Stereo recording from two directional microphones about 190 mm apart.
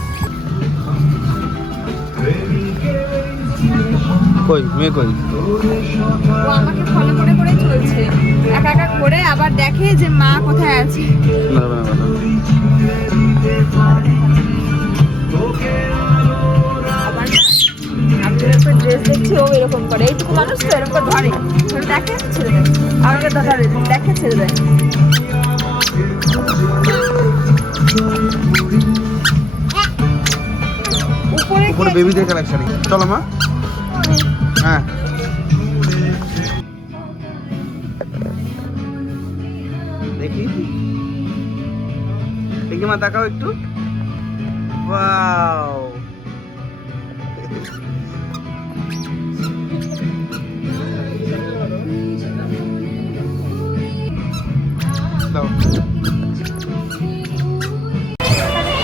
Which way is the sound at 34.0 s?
Centre (ahead or behind).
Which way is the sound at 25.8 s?
Centre (ahead or behind).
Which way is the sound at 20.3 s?
Centre (ahead or behind).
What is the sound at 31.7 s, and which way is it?
Speech, centre (ahead or behind).